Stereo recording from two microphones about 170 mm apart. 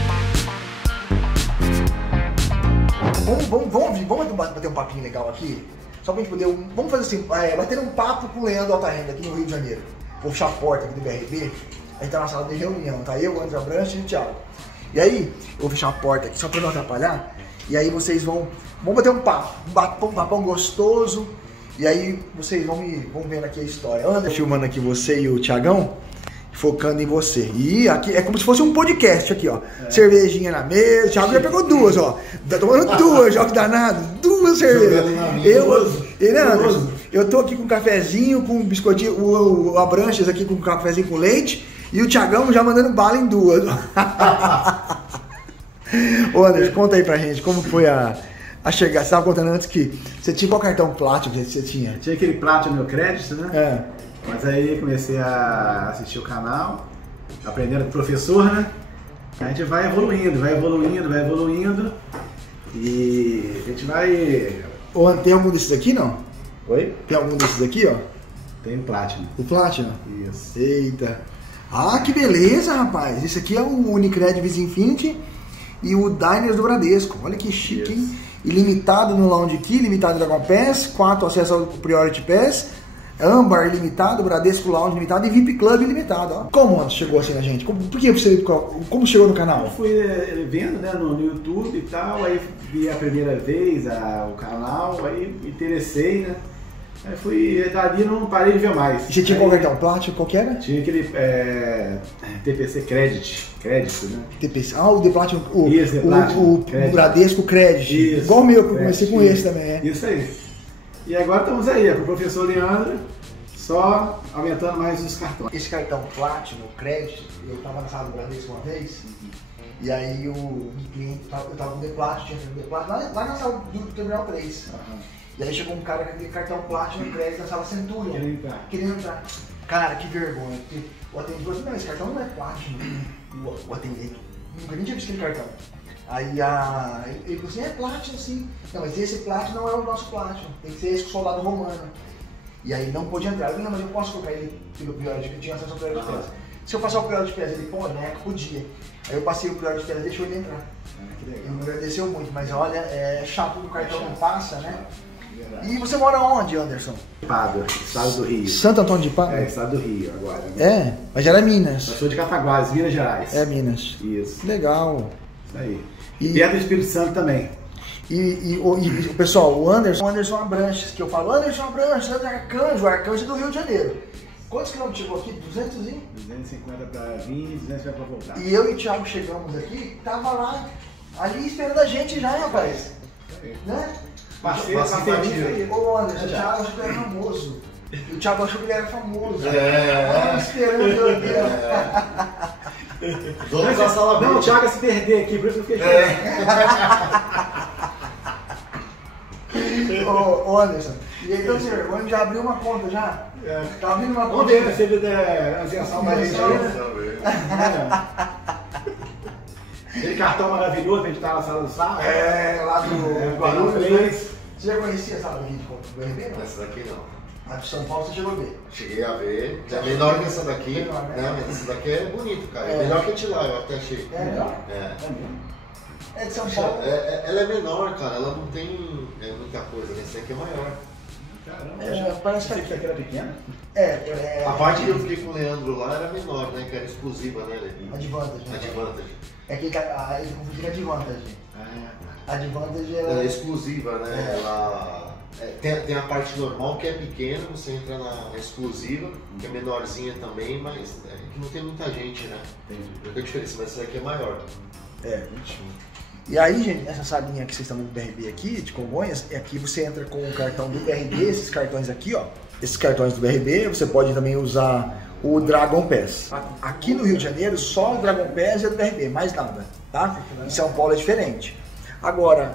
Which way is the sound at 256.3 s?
Centre (ahead or behind).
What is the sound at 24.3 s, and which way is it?
A man's voice, centre (ahead or behind).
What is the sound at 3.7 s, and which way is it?
Speech, 15° right (ahead or behind).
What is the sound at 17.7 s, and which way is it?
A man's voice, 10° left (ahead or behind).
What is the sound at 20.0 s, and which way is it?
A man's voice, 10° right (ahead or behind).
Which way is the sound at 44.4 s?
15° left (ahead or behind).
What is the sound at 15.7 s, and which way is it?
Speech, 20° left (ahead or behind).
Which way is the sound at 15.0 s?
10° right (ahead or behind).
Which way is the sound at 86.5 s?
40° left (ahead or behind).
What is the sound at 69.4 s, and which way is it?
Speech, 50° left (ahead or behind).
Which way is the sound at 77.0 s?
20° left (ahead or behind).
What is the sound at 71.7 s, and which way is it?
A woman's voice, 25° left (ahead or behind).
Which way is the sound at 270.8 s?
Centre (ahead or behind).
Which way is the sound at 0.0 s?
Centre (ahead or behind).